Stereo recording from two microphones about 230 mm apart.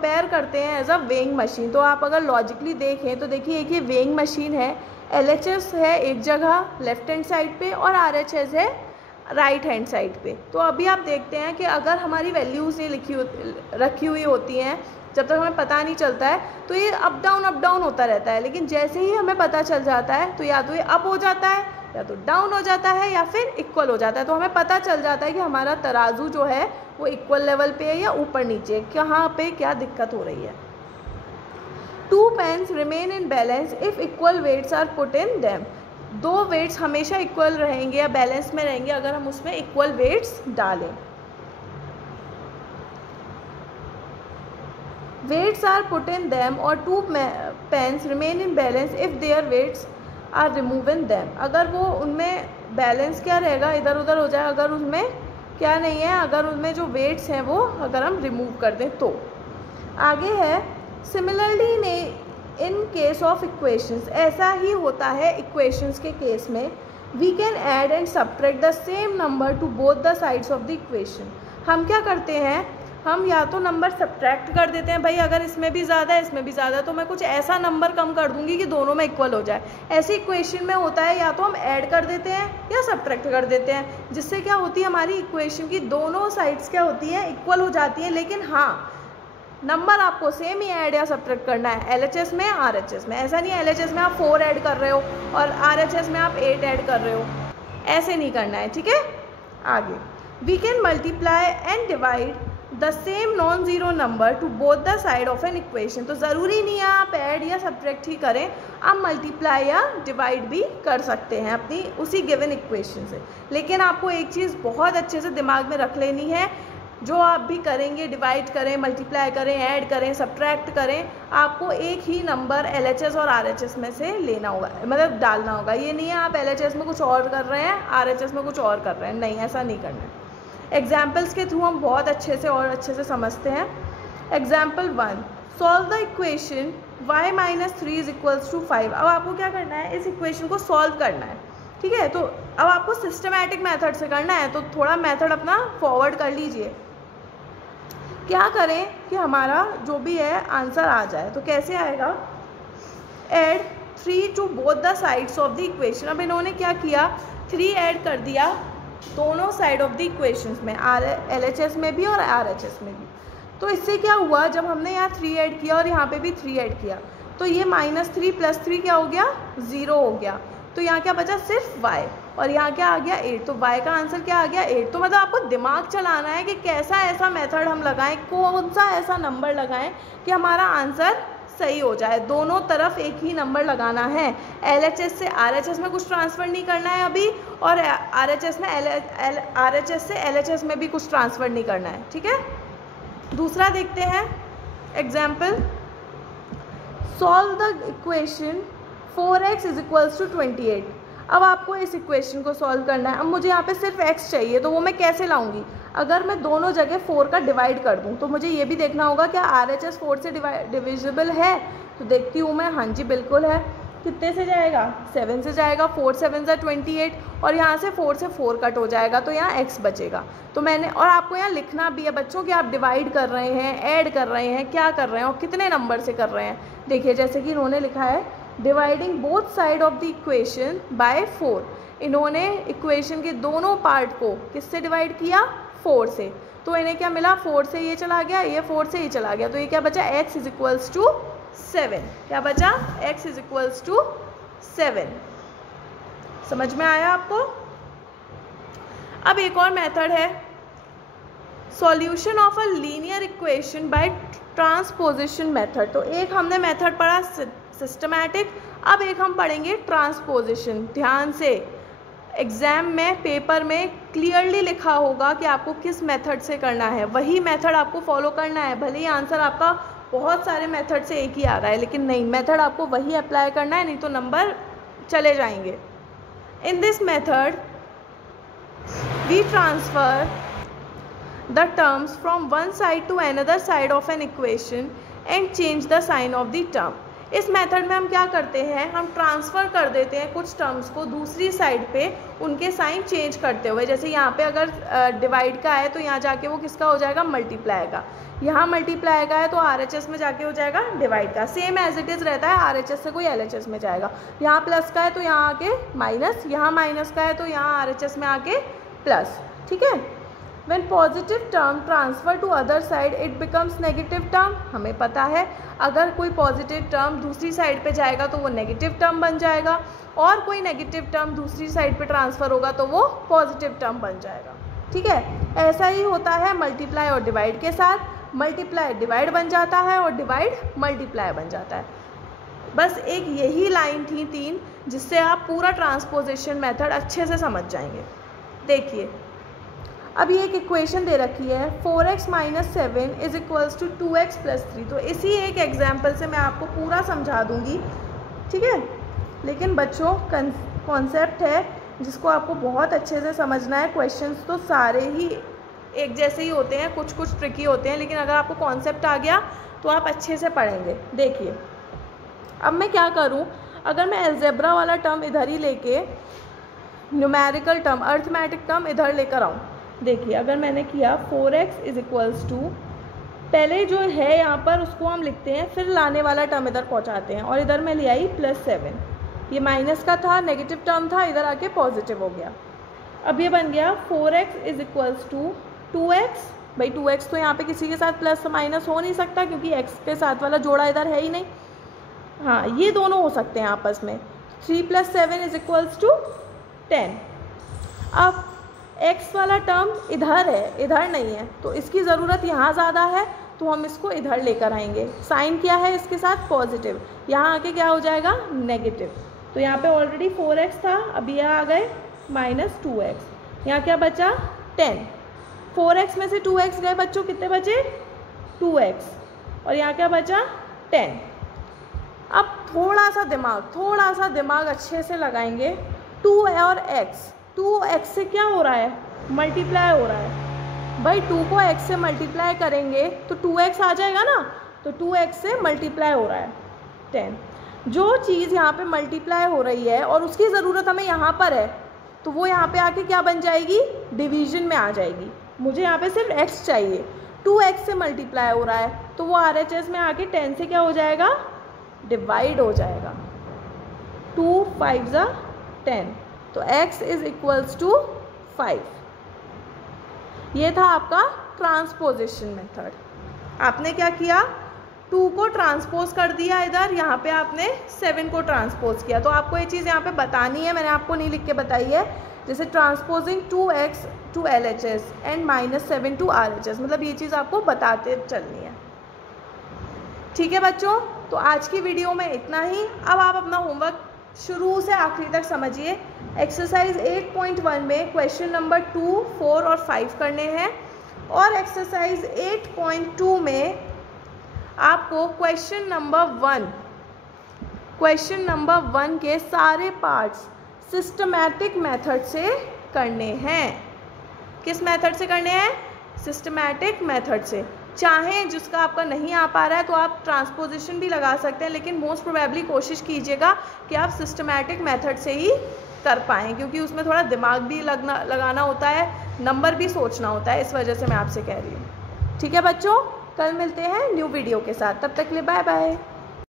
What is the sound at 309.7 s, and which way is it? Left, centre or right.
A woman's voice, centre.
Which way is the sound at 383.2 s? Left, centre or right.
Right.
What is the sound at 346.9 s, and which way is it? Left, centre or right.
A woman's voice, centre.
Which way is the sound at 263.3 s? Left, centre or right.
Centre.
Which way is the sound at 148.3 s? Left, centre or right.
Centre.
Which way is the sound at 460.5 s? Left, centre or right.
Centre.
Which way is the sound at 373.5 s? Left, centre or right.
Right.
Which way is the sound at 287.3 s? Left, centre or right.
Centre.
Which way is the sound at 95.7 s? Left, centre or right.
Centre.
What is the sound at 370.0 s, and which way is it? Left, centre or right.
A woman's voice, right.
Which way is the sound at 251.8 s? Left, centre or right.
Centre.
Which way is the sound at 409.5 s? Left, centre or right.
Right.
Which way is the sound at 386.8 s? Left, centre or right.
Right.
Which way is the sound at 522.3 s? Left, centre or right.
Centre.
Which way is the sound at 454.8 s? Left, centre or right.
Right.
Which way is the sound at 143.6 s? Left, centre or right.
Centre.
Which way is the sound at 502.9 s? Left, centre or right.
Centre.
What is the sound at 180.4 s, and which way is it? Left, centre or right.
A woman's voice, centre.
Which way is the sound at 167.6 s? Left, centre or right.
Centre.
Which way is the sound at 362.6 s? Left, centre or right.
Centre.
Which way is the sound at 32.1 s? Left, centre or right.
Centre.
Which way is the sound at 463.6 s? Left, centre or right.
Centre.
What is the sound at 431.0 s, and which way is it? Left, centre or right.
A woman's voice, centre.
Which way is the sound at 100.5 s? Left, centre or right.
Centre.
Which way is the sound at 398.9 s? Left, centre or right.
Right.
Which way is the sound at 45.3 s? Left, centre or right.
Centre.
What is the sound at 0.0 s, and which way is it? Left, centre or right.
A woman's voice, centre.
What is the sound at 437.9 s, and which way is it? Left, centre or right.
A woman's voice, right.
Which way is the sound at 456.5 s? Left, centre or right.
Centre.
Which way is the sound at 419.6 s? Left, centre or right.
Right.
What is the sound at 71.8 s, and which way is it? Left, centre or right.
A woman's voice, centre.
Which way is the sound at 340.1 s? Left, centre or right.
Centre.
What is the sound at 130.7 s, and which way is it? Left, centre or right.
A woman's voice, centre.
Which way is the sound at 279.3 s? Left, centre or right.
Centre.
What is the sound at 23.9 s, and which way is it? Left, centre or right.
A woman's voice, centre.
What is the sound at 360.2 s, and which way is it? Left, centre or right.
A woman's voice, centre.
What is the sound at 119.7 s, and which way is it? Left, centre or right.
A woman's voice, centre.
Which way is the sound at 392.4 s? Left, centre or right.
Right.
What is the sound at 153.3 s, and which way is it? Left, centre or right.
A woman's voice, centre.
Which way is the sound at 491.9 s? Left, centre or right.
Centre.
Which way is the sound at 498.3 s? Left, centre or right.
Centre.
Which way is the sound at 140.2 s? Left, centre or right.
Centre.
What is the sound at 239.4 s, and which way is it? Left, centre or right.
A woman's voice, centre.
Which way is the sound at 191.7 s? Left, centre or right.
Centre.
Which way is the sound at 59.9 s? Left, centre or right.
Centre.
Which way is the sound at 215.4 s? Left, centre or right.
Centre.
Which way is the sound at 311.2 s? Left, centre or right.
Centre.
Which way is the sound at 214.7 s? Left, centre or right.
Right.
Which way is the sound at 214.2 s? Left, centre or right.
Centre.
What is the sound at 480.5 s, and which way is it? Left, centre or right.
A woman's voice, centre.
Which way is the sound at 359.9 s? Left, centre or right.
Centre.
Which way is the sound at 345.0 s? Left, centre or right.
Centre.